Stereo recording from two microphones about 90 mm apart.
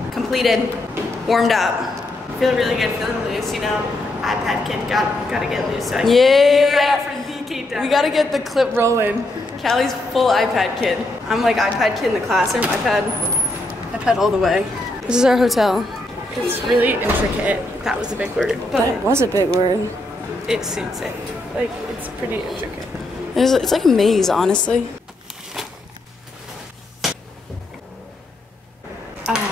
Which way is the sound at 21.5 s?
20° right (ahead or behind).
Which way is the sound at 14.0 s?
5° right (ahead or behind).